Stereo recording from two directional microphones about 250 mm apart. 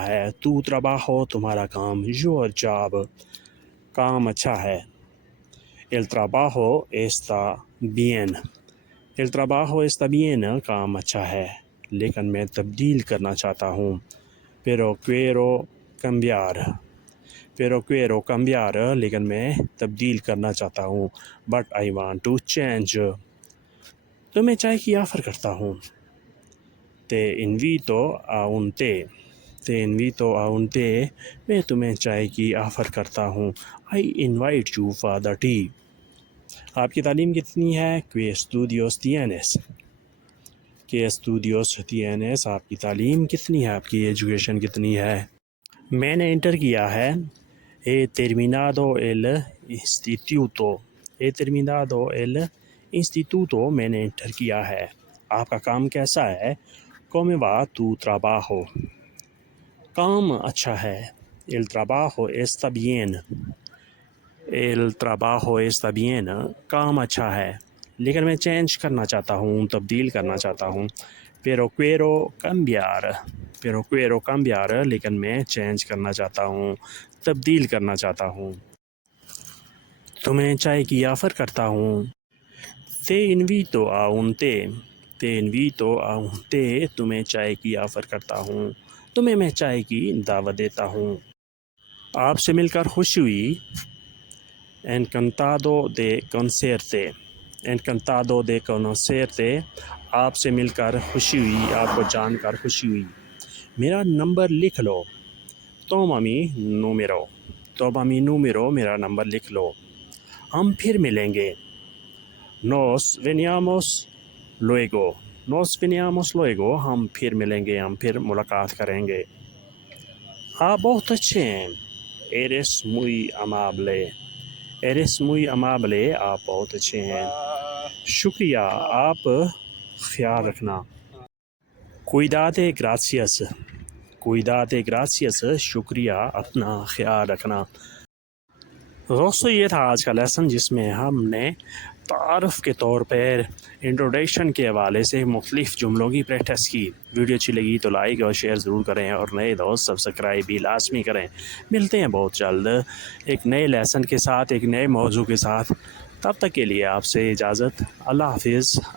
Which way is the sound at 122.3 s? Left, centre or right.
Right.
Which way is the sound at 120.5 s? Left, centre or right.
Right.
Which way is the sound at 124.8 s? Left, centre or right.
Right.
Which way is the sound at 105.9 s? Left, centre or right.
Right.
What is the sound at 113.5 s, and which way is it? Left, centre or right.
Speech, right.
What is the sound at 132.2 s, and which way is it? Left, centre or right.
Speech, right.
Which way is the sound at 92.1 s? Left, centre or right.
Right.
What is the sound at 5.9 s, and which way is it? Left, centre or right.
Speech, right.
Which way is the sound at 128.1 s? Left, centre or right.
Right.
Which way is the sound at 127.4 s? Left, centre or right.
Centre.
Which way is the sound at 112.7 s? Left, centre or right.
Right.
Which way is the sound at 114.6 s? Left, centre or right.
Right.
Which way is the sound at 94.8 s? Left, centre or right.
Right.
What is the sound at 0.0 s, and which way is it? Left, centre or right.
Speech, right.